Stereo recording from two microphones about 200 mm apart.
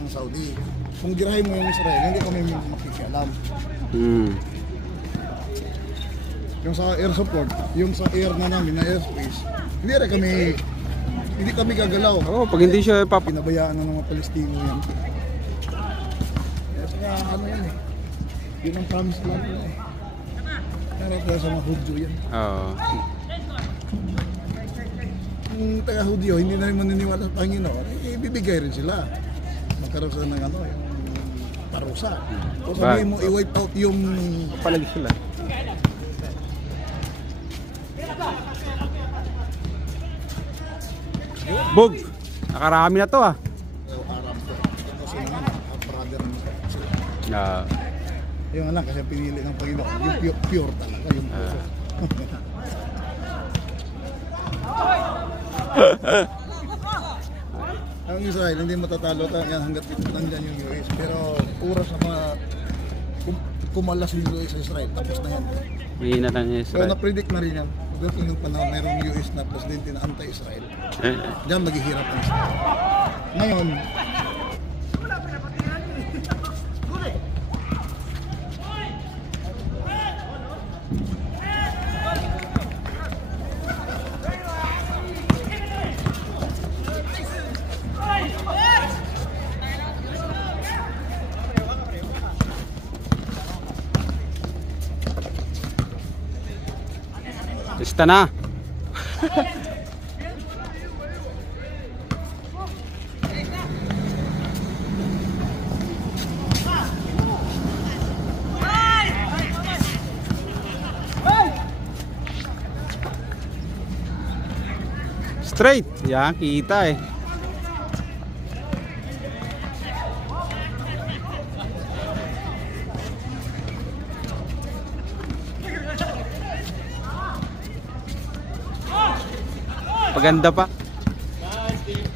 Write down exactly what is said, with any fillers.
Saudi. Kung girahin mo yung Israel, hindi kami makikialam. Hmm. Yung sa air support, yung sa air na namin, na airspace, hindi rin kami, hindi kami gagalaw. Oo, oh, pag hindi siya pap... Pinabayaan na ng mga Palestino yan. Yes, kaya ano yan eh. Yun ang promise lang yun eh. Pero kaya sa mga Hudyo yan. Oo. Yung taga-Hudyo, hindi na rin maniniwala sa Panginoon, eh, bibigay rin sila. Magkaroon sila ng ano, yung parusa. O sabihin mo, i-wipe out yung... Palagi sila. Bog, nakarami na to ah. Oo, Arab to. Kasi naman, brother mo sila. Ah. Yung lang kasi pinili ng Panginoon, yung pure, pure talaga, yung puso. Ah. Ang Israel, hindi matatalo talaga hanggat nandyan yung U S. Pero oras na mga kum kumalas yung U S sa Israel, tapos na yan. Mahina na yung Israel. Pero na-predict na rin yan. Pagdating ng panahon, mayroong U S na presidente na anti-Israel. Diyan maghihirap ang Israel. Ngayon, Lista na. Straight. Yan, kita eh. Paganda pa.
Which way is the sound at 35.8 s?
5° right (ahead or behind).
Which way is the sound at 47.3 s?
10° left (ahead or behind).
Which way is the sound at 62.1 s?
30° left (ahead or behind).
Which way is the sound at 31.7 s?
50° left (ahead or behind).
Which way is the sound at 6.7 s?
60° left (ahead or behind).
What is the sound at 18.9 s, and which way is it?
Speech, 55° left (ahead or behind).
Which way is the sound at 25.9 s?
55° left (ahead or behind).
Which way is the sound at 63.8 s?
25° left (ahead or behind).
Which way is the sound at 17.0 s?
55° left (ahead or behind).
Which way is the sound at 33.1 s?
55° left (ahead or behind).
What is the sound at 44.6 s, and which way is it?
Basketball bounce, centre (ahead or behind).